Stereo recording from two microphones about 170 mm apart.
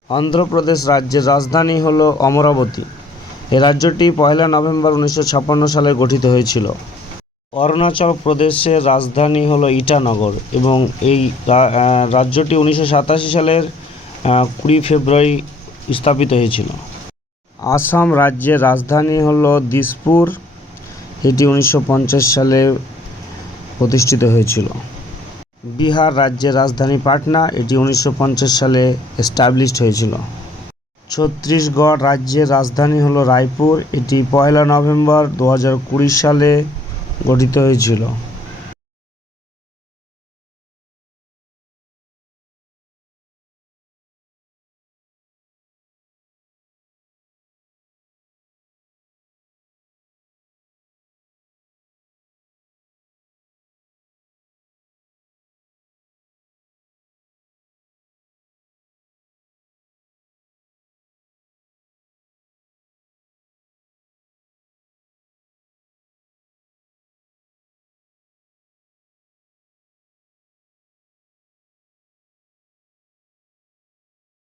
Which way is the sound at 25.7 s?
25° left (ahead or behind).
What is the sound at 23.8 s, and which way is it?
Speech, 20° left (ahead or behind).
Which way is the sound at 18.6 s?
15° left (ahead or behind).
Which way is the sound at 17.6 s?
15° left (ahead or behind).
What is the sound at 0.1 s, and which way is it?
A man's voice, 30° left (ahead or behind).